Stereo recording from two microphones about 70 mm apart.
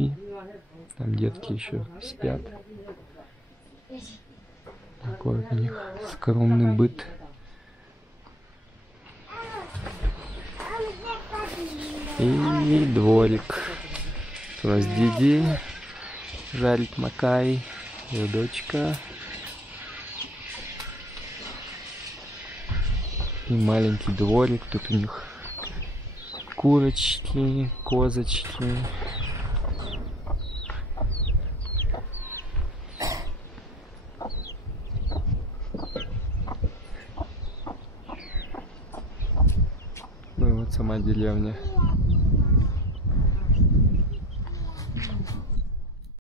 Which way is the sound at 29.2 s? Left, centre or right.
Right.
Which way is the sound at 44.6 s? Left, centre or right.
Left.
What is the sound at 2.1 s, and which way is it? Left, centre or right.
Speech, centre.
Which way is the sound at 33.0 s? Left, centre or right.
Right.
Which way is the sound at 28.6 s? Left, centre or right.
Right.